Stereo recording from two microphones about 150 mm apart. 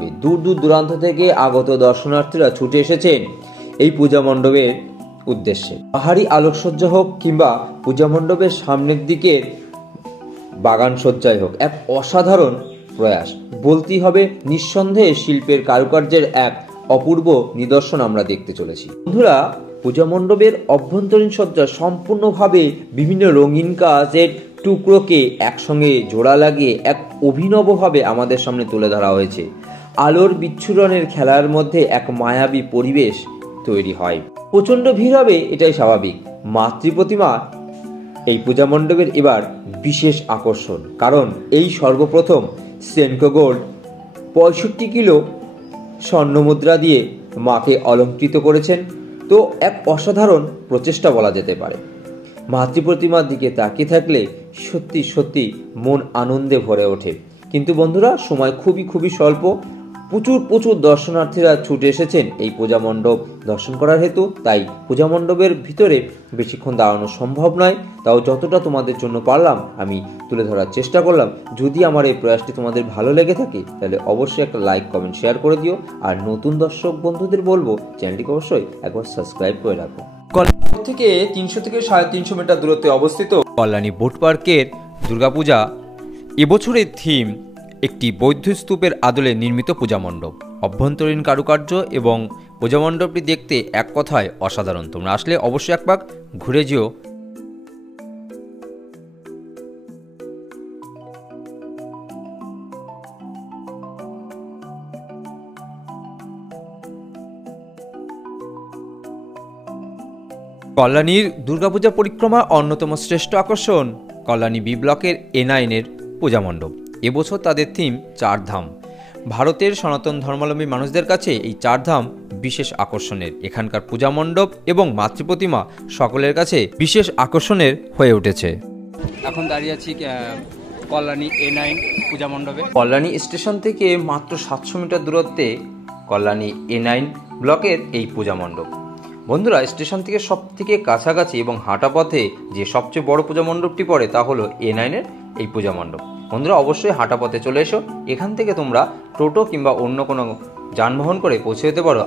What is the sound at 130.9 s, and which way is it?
Speech, 5° right (ahead or behind).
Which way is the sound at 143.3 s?
5° right (ahead or behind).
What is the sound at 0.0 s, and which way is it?
Speech, 20° right (ahead or behind).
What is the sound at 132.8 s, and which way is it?
Speech, 10° left (ahead or behind).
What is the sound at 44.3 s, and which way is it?
Speech, 20° right (ahead or behind).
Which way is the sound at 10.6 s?
25° right (ahead or behind).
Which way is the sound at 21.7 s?
15° right (ahead or behind).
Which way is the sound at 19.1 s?
15° right (ahead or behind).